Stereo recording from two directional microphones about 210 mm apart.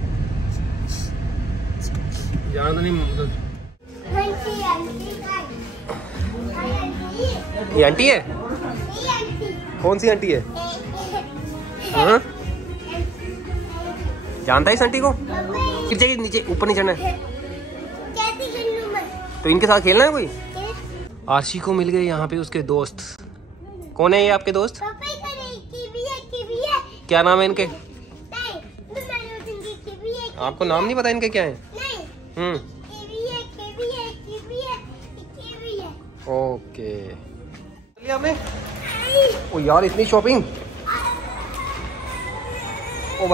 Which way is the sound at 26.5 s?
Centre (ahead or behind).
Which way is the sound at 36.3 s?
Centre (ahead or behind).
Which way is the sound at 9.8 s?
10° left (ahead or behind).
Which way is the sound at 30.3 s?
Centre (ahead or behind).